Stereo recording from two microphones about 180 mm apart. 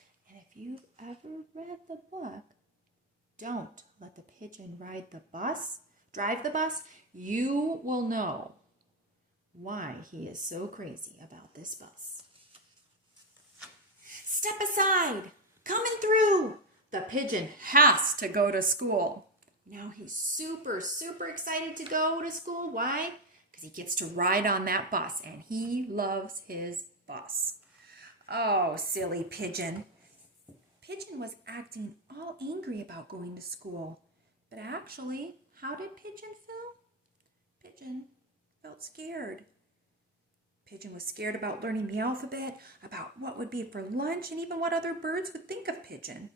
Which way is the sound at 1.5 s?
45° right (ahead or behind).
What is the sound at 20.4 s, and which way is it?
A woman's voice, 45° right (ahead or behind).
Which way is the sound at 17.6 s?
50° right (ahead or behind).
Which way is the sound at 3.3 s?
45° right (ahead or behind).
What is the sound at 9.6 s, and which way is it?
A woman's voice, 50° right (ahead or behind).